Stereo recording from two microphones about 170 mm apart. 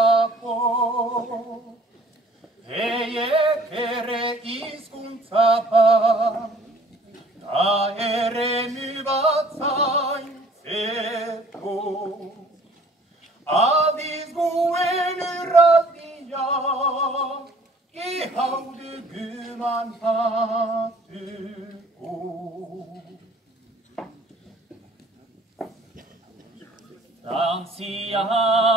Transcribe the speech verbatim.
ko. Eiek ere hizkuntza bat, ta eremu bat zaintzeko. Aldiz guen urraldia, ihaudu guman hatuko. Dantzia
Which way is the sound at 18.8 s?
35° right (ahead or behind).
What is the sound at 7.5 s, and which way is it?
Mantra, 35° right (ahead or behind).